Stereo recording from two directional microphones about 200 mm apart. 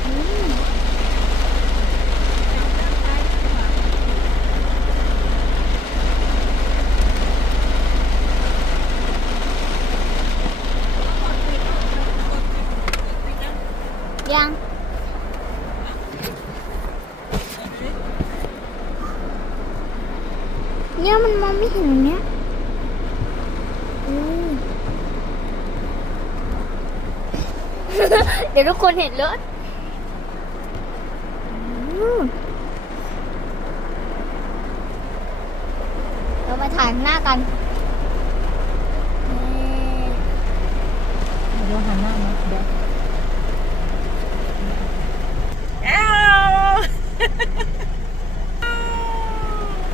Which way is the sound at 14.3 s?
20° right (ahead or behind).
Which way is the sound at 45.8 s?
Centre (ahead or behind).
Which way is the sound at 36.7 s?
15° right (ahead or behind).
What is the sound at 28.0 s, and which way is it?
A woman's voice, 10° right (ahead or behind).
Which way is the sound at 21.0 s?
15° left (ahead or behind).